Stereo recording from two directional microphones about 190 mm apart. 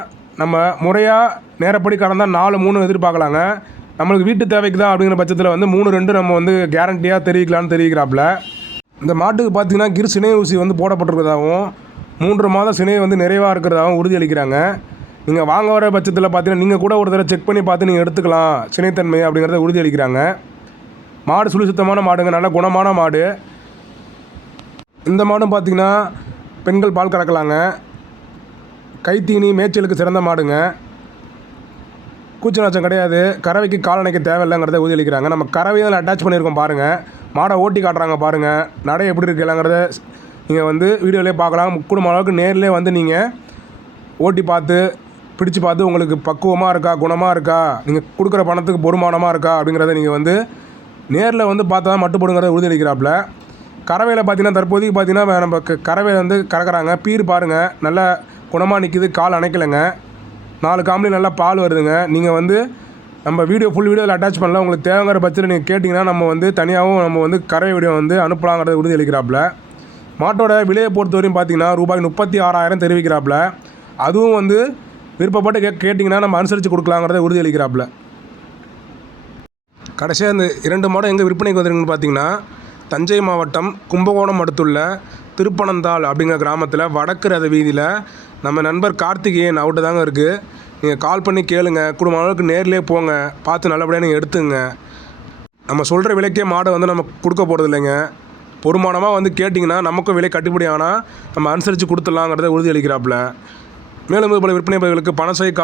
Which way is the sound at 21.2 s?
10° right (ahead or behind).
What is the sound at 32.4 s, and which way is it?
Speech, 15° right (ahead or behind).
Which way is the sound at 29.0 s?
15° right (ahead or behind).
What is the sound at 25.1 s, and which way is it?
A man's voice, 15° right (ahead or behind).